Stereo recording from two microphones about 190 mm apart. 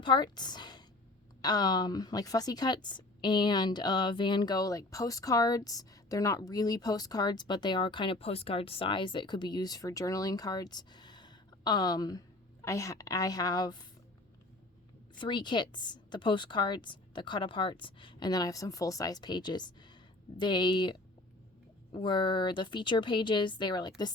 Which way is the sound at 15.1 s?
25° left (ahead or behind).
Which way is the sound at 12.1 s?
15° left (ahead or behind).